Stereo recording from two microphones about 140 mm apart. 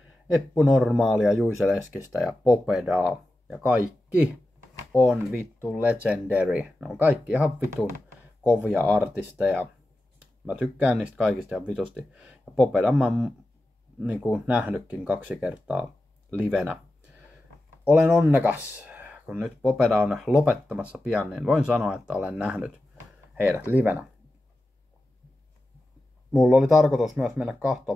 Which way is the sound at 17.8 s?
10° right (ahead or behind).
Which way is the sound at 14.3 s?
10° right (ahead or behind).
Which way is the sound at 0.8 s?
5° right (ahead or behind).